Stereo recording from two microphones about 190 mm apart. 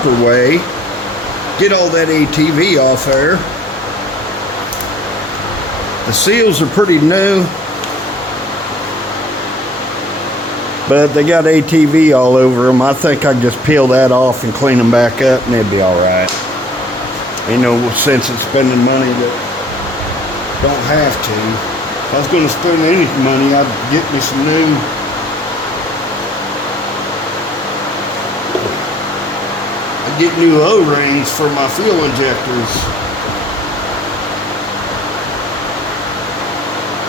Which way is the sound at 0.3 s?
60° left (ahead or behind).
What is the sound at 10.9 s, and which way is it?
Speech, 10° right (ahead or behind).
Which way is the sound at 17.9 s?
10° right (ahead or behind).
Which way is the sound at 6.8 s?
15° left (ahead or behind).